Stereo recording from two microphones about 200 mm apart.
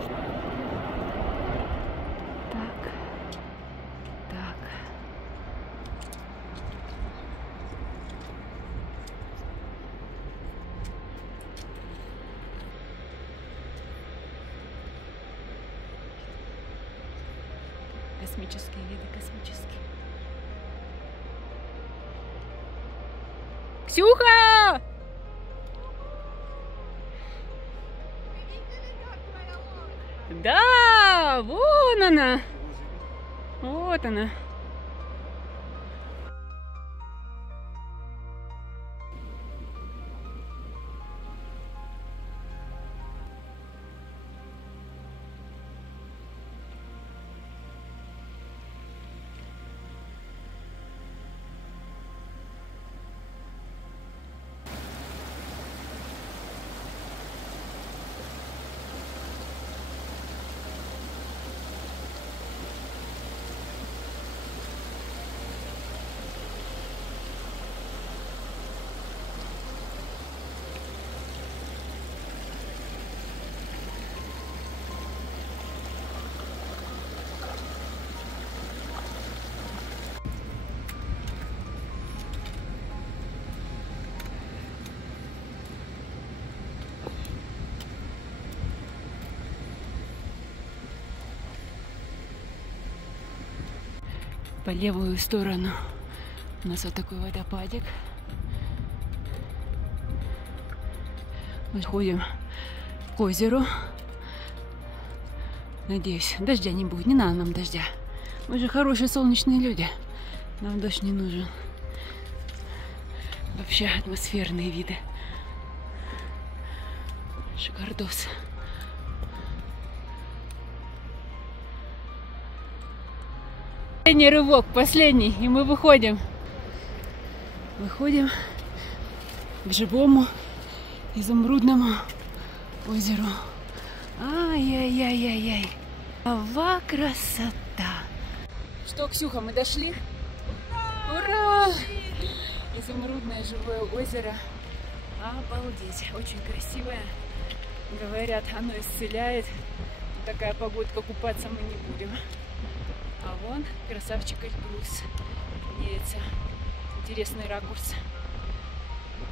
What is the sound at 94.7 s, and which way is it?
A woman's voice, 10° right (ahead or behind).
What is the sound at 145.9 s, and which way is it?
Speech, 10° right (ahead or behind).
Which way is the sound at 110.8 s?
Centre (ahead or behind).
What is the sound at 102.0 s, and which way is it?
Speech, 5° right (ahead or behind).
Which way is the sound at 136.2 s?
10° right (ahead or behind).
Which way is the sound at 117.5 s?
5° right (ahead or behind).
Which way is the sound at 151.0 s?
10° right (ahead or behind).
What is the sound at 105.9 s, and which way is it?
A woman's voice, 5° right (ahead or behind).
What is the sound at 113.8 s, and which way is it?
Speech, 5° right (ahead or behind).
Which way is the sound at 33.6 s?
5° right (ahead or behind).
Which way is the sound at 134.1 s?
10° right (ahead or behind).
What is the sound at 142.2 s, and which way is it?
Music, 20° right (ahead or behind).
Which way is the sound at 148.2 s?
10° right (ahead or behind).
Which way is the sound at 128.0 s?
20° right (ahead or behind).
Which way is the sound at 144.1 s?
15° right (ahead or behind).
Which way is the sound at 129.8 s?
35° right (ahead or behind).